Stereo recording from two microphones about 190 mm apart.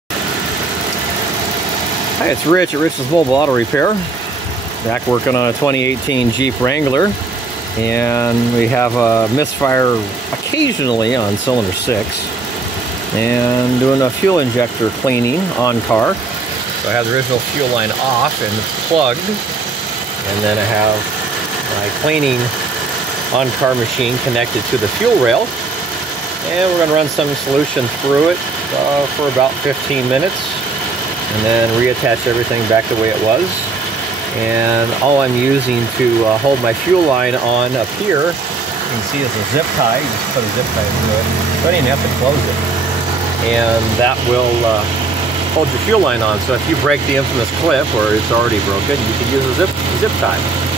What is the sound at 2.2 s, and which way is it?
Speech, 15° left (ahead or behind).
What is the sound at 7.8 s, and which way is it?
Speech, 15° left (ahead or behind).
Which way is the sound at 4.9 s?
15° left (ahead or behind).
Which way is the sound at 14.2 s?
15° left (ahead or behind).